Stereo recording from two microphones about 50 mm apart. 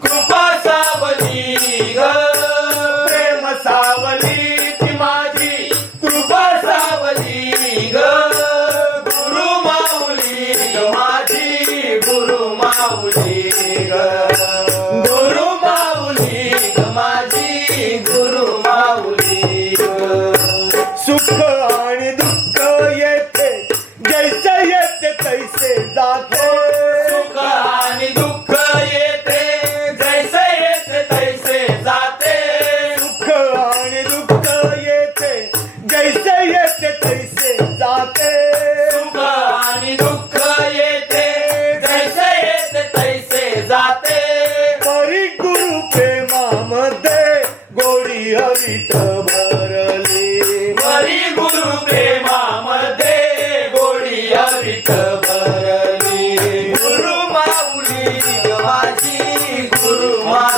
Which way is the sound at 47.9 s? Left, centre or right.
Right.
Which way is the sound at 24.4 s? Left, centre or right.
Right.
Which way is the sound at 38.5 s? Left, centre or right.
Left.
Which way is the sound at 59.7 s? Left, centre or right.
Left.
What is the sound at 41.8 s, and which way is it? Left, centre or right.
Music, left.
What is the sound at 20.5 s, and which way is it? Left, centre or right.
Music, left.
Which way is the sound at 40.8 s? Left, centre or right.
Left.